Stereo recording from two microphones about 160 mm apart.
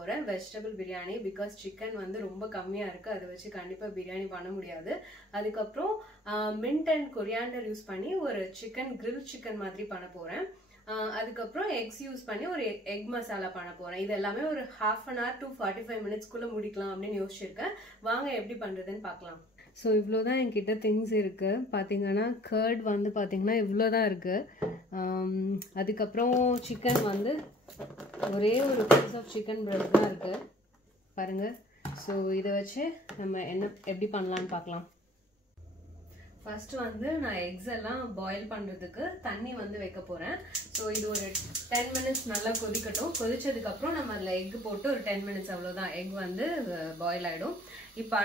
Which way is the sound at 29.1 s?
30° left (ahead or behind).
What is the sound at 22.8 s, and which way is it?
Speech, 50° left (ahead or behind).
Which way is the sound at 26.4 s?
40° left (ahead or behind).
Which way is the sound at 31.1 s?
60° left (ahead or behind).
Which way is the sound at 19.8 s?
90° left.